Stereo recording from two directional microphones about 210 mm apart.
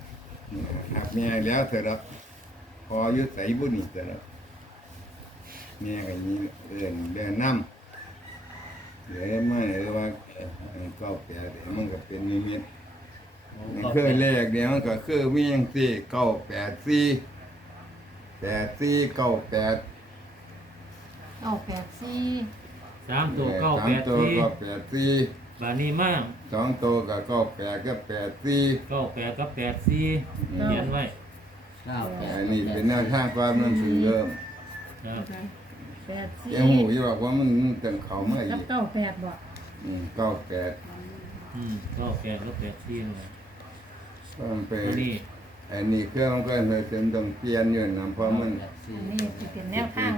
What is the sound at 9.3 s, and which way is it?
Speech, 35° left (ahead or behind).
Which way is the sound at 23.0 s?
45° right (ahead or behind).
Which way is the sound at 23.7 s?
20° right (ahead or behind).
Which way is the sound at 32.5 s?
20° right (ahead or behind).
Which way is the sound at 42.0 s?
40° right (ahead or behind).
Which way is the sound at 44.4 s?
15° right (ahead or behind).